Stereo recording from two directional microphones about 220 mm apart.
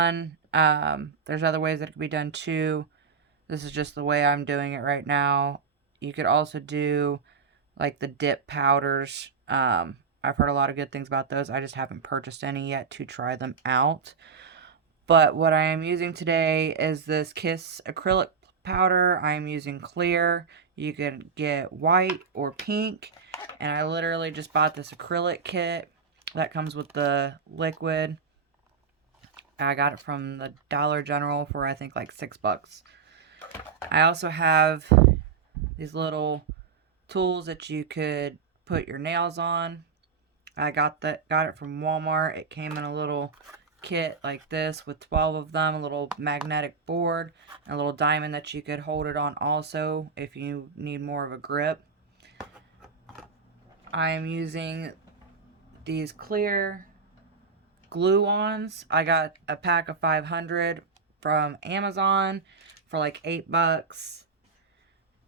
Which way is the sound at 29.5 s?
50° right (ahead or behind).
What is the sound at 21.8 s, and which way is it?
Speech, 50° right (ahead or behind).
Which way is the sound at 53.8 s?
55° right (ahead or behind).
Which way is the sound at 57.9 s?
50° right (ahead or behind).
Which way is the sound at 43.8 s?
50° right (ahead or behind).